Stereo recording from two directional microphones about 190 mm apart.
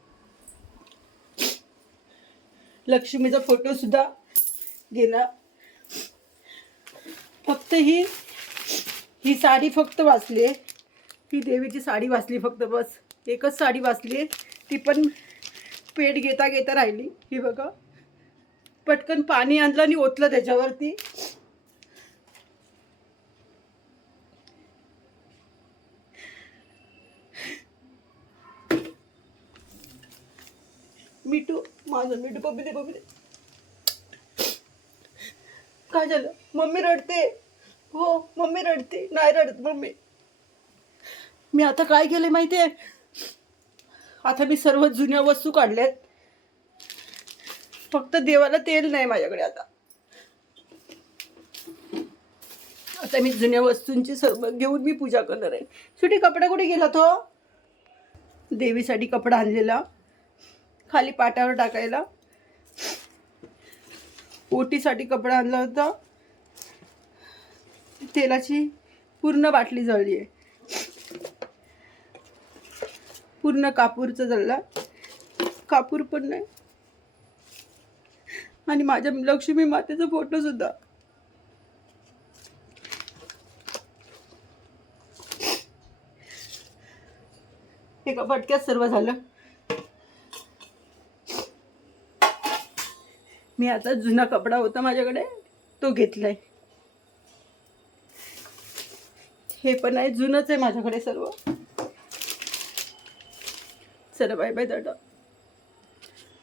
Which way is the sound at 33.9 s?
25° right (ahead or behind).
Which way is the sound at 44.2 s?
25° right (ahead or behind).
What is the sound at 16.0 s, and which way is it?
A woman's voice, 10° right (ahead or behind).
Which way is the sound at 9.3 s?
30° right (ahead or behind).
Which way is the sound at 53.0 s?
Centre (ahead or behind).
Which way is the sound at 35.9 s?
10° right (ahead or behind).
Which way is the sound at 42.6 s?
10° right (ahead or behind).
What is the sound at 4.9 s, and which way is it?
Speech, 40° right (ahead or behind).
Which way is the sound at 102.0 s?
35° left (ahead or behind).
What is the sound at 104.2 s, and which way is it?
A woman's voice, centre (ahead or behind).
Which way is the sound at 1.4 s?
25° right (ahead or behind).